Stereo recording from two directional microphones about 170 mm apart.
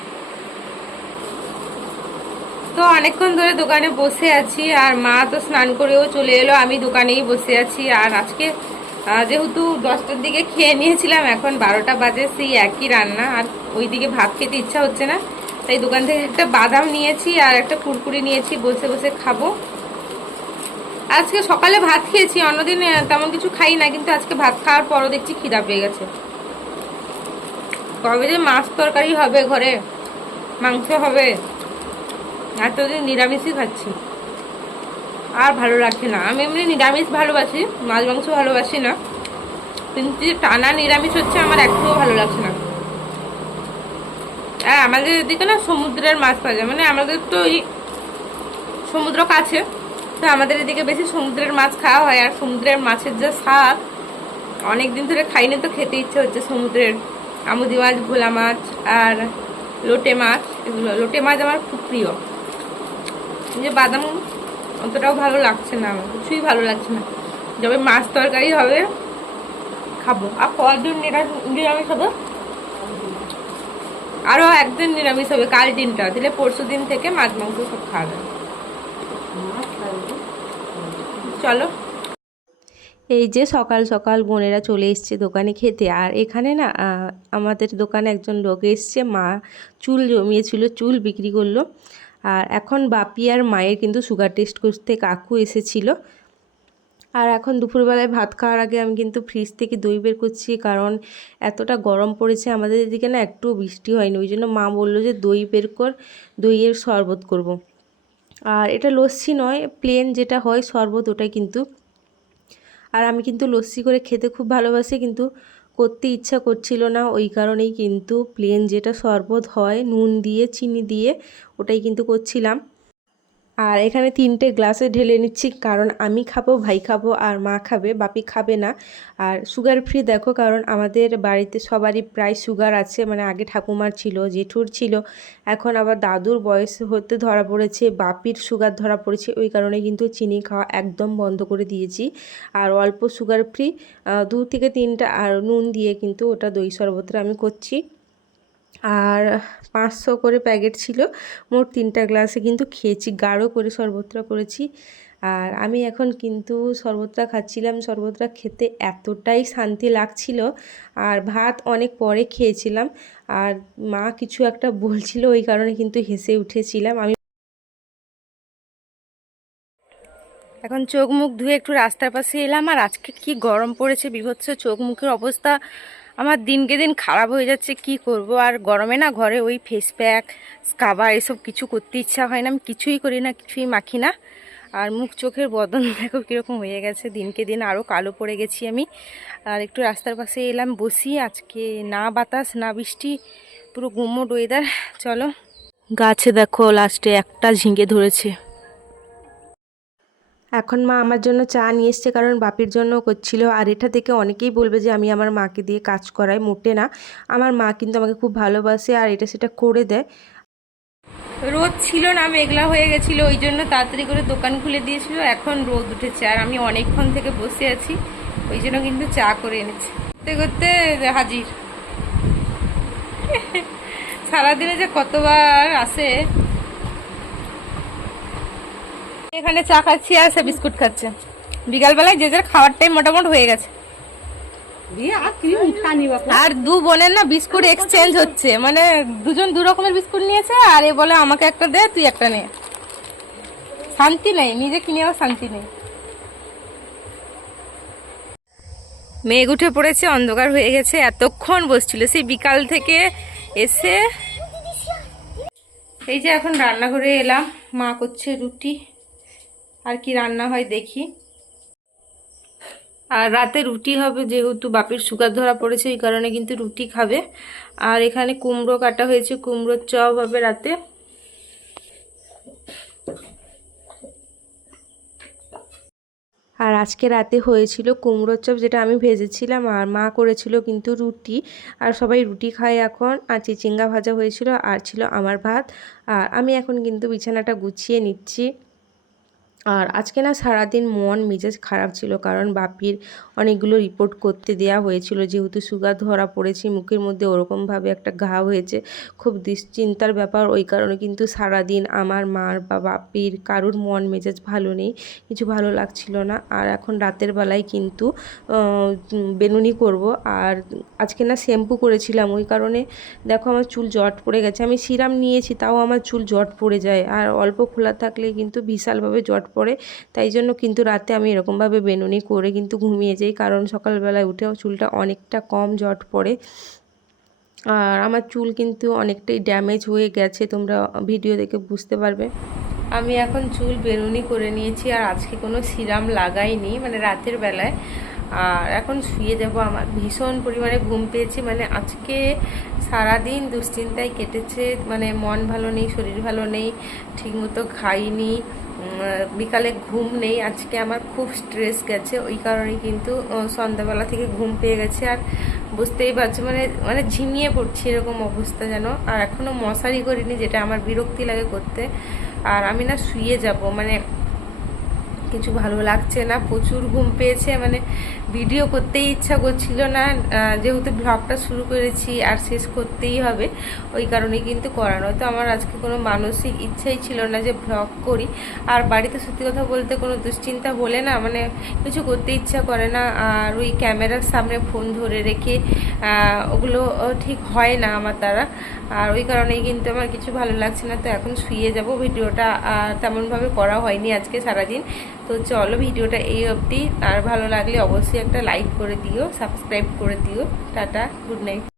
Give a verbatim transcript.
তো অনেকক্ষণ ধরে দোকানে বসে আছি, আর মা তো স্নান করেও চলে এলো, আমি দোকানেই বসে আছি। আর আজকে যেহেতু দশটার দিকে খেয়ে নিয়েছিলাম, এখন বারোটা বাজে, সেই একই রান্না, আর ওইদিকে ভাত খেতে ইচ্ছা হচ্ছে না, তাই দোকান থেকে একটা বাদাম নিয়েছি আর একটা কুরকুরি নিয়েছি, বসে বসে খাবো। আজকে সকালে ভাত খেয়েছি, অন্যদিন তেমন কিছু খাই না, কিন্তু আজকে ভাত খাওয়ার পরও দেখছি খিদা পেয়ে গেছে। কবে যে মাছ তরকারি হবে, ঘরে মাংস হবে, এতদিন নিরামিষই খাচ্ছি, আর ভালো লাগছে না। আমি এমনি নিরামিষ ভালোবাসি, মাছ মাংস ভালোবাসি না, কিন্তু টানা নিরামিষ হচ্ছে আমার একটুও ভালো লাগছে না। আর আমাদের এদিকে না সমুদ্রের মাছ পাওয়া যায়, মানে আমাদের তো ওই সমুদ্র কাছে, তো আমাদের এদিকে বেশি সমুদ্রের মাছ খাওয়া হয়। আর সমুদ্রের মাছের যা স্বাদ, অনেকদিন ধরে খাইনি, তো খেতে ইচ্ছে হচ্ছে। সমুদ্রের আমুদি মাছ, ভোলা মাছ আর লোটে মাছ, এগুলো লোটে মাছ আমার খুব প্রিয়। যে বাদাম অতটাও ভালো লাগছে না, আমার কিছুই ভালো লাগছে না। যবে মাছ তরকারি হবে খাবো। আর কদিন নিরামিষ হবে, আরও একদিন নিরামিষ হবে, কাল দিনটা দিলে পরশু দিন থেকে মাছ মাংস সব খাওয়া যাবে। চলো, এই যে সকাল সকাল বোনেরা চলে এসছে দোকানে খেতে। আর এখানে না আমাদের দোকানে একজন লোক এসছে, মা চুল জমিয়েছিল, চুল বিক্রি করলো। আর এখন বাপি আর মায়ের কিন্তু সুগার টেস্ট করতে কাকু এসেছিল। আর এখন দুপুরবেলায় ভাত খাওয়ার আগে আমি কিন্তু ফ্রিজ থেকে দই বের করছি, কারণ এতটা গরম পড়েছে আমাদের এদিকে না, একটু বৃষ্টি হয়নি, ওই জন্য মা বললো যে দই বের কর, দইয়ের শরবত করব। আর এটা লস্যি নয়, প্লেন যেটা হয় শরবত, ওটাই কিন্তু। আর আমি কিন্তু লস্যি করে খেতে খুব ভালোবাসি, কিন্তু করতে ইচ্ছা করছিল না, ওই কারণেই কিন্তু প্লেন যেটা শরবত হয় নুন দিয়ে চিনি দিয়ে, ওটাই কিন্তু করছিলাম। আর এখানে তিনটে গ্লাসে ঢেলে নিচ্ছি, কারণ আমি খাবো, ভাই খাবো, আর মা খাবে, বাপি খাবে না। আর সুগার ফ্রি দেখো, কারণ আমাদের বাড়িতে সবারই প্রায় সুগার আছে, মানে আগে ঠাকুমার ছিল, জেঠুর ছিল, এখন আবার দাদুর বয়স হতে ধরা পড়েছে, বাপির সুগার ধরা পড়েছে, ওই কারণে কিন্তু চিনি খাওয়া একদম বন্ধ করে দিয়েছি। আর অল্প সুগার ফ্রি দু থেকে তিনটা আর নুন দিয়ে কিন্তু ওটা দই শরবতটা আমি করছি। আর পাঁচশো করে প্যাকেট ছিল, মোট তিনটা গ্লাসে কিন্তু খেয়েছি, গাঢ় করে শরবতটা করেছি। আর আমি এখন কিন্তু শরবতটা খাচ্ছিলাম, শরবতটা খেতে এতটাই শান্তি লাগছিল। আর ভাত অনেক পরে খেয়েছিলাম, আর মা কিছু একটা বলছিল, ওই কারণে কিন্তু হেসে উঠেছিলাম আমি। এখন চোখ মুখ ধুয়ে একটু রাস্তার পাশে এলাম। আর আজকে কি গরম পড়েছে বিভৎস, চোখ মুখের অবস্থা আমার দিনকে দিন খারাপ হয়ে যাচ্ছে, কি করব। আর গরমে না ঘরে ওই ফেস প্যাক, স্কাবার এসব কিছু করতে ইচ্ছা হয় না, আমি কিছুই করি না, কিছুই মাখি না। আর মুখ চোখের বদন দেখো কীরকম হয়ে গেছে, দিনকে দিন আরও কালো পড়ে গেছি আমি। আর একটু রাস্তার পাশে এলাম বসি, আজকে না বাতাস না বৃষ্টি, পুরো গুমোট ওয়েদার। চলো, গাছে দেখো লাস্টে একটা ঝিঙে ধরেছে। এখন মা আমার জন্য চা নিয়ে এসছে, কারণ বাপির জন্য করছিল। আর এটা থেকে অনেকেই বলবে যে আমি আমার মাকে দিয়ে কাজ করাই, মোটে না, আমার মা কিন্তু আমাকে খুব ভালোবাসে আর এটা সেটা করে দেয়। রোদ ছিল না, মেঘলা হয়ে গেছিলো, ওই জন্য তাড়াতাড়ি করে দোকান খুলে দিয়েছিল। এখন রোদ উঠেছে আর আমি অনেকক্ষণ থেকে বসে আছি, ওই জন্য কিন্তু চা করে এনেছি। করতে করতে হাজির। সারাদিনে যে কতবার আসে। এখানে চা খাচ্ছি আর সে বিস্কুট খাচ্ছে। বিকালবেলায় যে যার খাওয়ার টাইম মোটামুটি হয়ে গেছে। আর দু বোনের না বিস্কুট এক্সচেঞ্জ হচ্ছে, মানে দুজন দু রকমের বিস্কুট নিয়েছে আর এ বলে আমাকে একটা দে তুই একটা নে। শান্তি নেই, নিজে কিনেও শান্তি নেই। মেঘ উঠে পড়েছে, অন্ধকার হয়ে গেছে। এতক্ষণ বসছিল সেই বিকাল থেকে এসে। এই যে এখন রান্নাঘরে এলাম, মা করছে রুটি, আর কি রান্না হয় দেখি। আর রাতে রুটি হবে, যেহেতু বাপির সুগার ধরা পড়েছে এই কারণে কিন্তু রুটি খাবে। আর এখানে কুমড়ো কাটা হয়েছে, কুমড়োর চপ হবে রাতে। আর আজকে রাতে হয়েছিল কুমড়োর চপ, যেটা আমি ভেজেছিলাম, আর মা করেছিল কিন্তু রুটি। আর সবাই রুটি খায় এখন। আর চিচিঙ্গা ভাজা হয়েছিল, আর ছিল আমার ভাত। আর আমি এখন কিন্তু বিছানাটা গুছিয়ে নিচ্ছি। আর আজকে না সারাদিন মন মেজাজ খারাপ ছিল, কারণ বাপির অনেকগুলো রিপোর্ট করতে দেয়া হয়েছিল, যেহেতু সুগার ধরা পড়েছে। মুখের মধ্যে ওরকমভাবে একটা ঘা হয়েছে, খুব দুশ্চিন্তার ব্যাপার। ওই কারণে কিন্তু সারাদিন আমার মার বা বাপির কারুর মন মেজাজ ভালো নেই, কিছু ভালো লাগছিল না। আর এখন রাতের বেলায় কিন্তু বেনুনি করব। আর আজকে না শ্যাম্পু করেছিলাম, ওই কারণে দেখো আমার চুল জট পড়ে গেছে। আমি সিরাম নিয়েছি, তাও আমার চুল জট পড়ে যায়। আর অল্প খোলা থাকলে কিন্তু বিশালভাবে জট পড়ে। তাই জন্য কিন্তু রাতে আমি এরকমভাবে বেনুনি করে কিন্তু ঘুমিয়ে যাই, কারণ সকালবেলায় উঠেও চুলটা অনেকটা কম জট পড়ে। আর আমার চুল কিন্তু অনেকটাই ড্যামেজ হয়ে গেছে, তোমরা ভিডিও দেখে বুঝতে পারবে। আমি এখন চুল বেনুনি করে নিয়েছি, আর আজকে কোনো সিরাম লাগাইনি, মানে রাতের বেলায়। আর এখন শুয়ে যাব। আমার ভীষণ পরিমাণে ঘুম পেয়েছি, মানে আজকে সারাদিন দুশ্চিন্তায় কেটেছে। মানে মন ভালো নেই, শরীর ভালো নেই, ঠিকমতো খাইনি, বিকালে ঘুম নেই। আজকে আমার খুব স্ট্রেস গেছে, ওই কারণে কিন্তু সন্ধ্যাবেলা থেকে ঘুম পেয়ে গেছে। আর বুঝতেই পারছো, মানে মানে ঝিমিয়ে পড়ছি এরকম অবস্থা যেন। আর এখনও মশারি করিনি, যেটা আমার বিরক্তি লাগে করতে। আর আমি না শুয়ে যাব, মানে কিছু ভালো লাগছে না, প্রচুর ঘুম পেয়েছে। মানে ভিডিও করতেই ইচ্ছা করছিল না, যেহেতু ব্লগটা শুরু করেছি আর শেষ করতেই হবে, ওই কারণে কিন্তু করানো। তো আমার আজকে কোনো মানসিক ইচ্ছাই ছিল না যে ব্লগ করি। আর বাড়িতে সত্যি কথা বলতে কোনো দুশ্চিন্তা হলে না মানে কিছু করতে ইচ্ছা করে না। আর ওই ক্যামেরার সামনে ফোন ধরে রেখে ওগুলো ঠিক হয় না আমার দ্বারা। আর ওই কারণেই কিন্তু আমার কিছু ভালো লাগছে না। তো এখন শুয়ে যাব। ভিডিওটা তেমনভাবে করা হয়নি আজকে সারাদিন। তো চলো ভিডিওটা এই অবধি। আর ভালো লাগলে অবশ্যই একটা লাইক করে দিও, সাবস্ক্রাইব করে দিও। Tata, good night.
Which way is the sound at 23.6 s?
Centre (ahead or behind).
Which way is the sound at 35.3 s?
Centre (ahead or behind).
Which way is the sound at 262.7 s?
5° right (ahead or behind).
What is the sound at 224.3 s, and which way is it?
Speech, 5° left (ahead or behind).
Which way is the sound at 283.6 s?
60° right (ahead or behind).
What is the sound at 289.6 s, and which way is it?
Speech, 55° right (ahead or behind).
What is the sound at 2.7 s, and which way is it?
A woman's voice, centre (ahead or behind).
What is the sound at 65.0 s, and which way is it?
A woman's voice, centre (ahead or behind).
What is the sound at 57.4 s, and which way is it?
A woman's voice, centre (ahead or behind).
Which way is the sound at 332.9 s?
5° left (ahead or behind).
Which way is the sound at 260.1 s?
5° left (ahead or behind).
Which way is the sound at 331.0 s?
55° right (ahead or behind).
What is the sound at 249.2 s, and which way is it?
Speech, centre (ahead or behind).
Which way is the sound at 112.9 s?
55° right (ahead or behind).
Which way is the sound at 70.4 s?
10° left (ahead or behind).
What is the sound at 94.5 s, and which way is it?
Speech, 50° right (ahead or behind).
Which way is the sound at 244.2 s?
15° left (ahead or behind).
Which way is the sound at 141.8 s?
50° right (ahead or behind).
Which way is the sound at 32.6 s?
Centre (ahead or behind).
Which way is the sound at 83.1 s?
55° right (ahead or behind).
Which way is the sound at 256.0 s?
5° left (ahead or behind).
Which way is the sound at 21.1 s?
Centre (ahead or behind).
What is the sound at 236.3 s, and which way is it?
A woman's voice, 15° left (ahead or behind).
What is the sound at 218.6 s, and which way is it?
Speech, 5° left (ahead or behind).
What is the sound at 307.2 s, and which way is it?
Speech, 60° right (ahead or behind).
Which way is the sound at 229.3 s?
10° left (ahead or behind).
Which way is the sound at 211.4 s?
10° left (ahead or behind).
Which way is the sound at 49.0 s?
Centre (ahead or behind).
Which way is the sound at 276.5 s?
75° right (ahead or behind).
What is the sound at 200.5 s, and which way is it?
A woman's voice, 70° right (ahead or behind).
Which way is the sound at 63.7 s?
Centre (ahead or behind).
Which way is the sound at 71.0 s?
Centre (ahead or behind).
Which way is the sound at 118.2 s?
55° right (ahead or behind).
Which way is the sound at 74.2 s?
Centre (ahead or behind).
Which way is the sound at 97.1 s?
45° right (ahead or behind).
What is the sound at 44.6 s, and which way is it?
A woman's voice, centre (ahead or behind).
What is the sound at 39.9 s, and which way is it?
A woman's voice, centre (ahead or behind).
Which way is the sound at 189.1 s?
5° left (ahead or behind).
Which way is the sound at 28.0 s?
Centre (ahead or behind).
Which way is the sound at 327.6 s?
55° right (ahead or behind).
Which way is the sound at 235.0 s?
65° left (ahead or behind).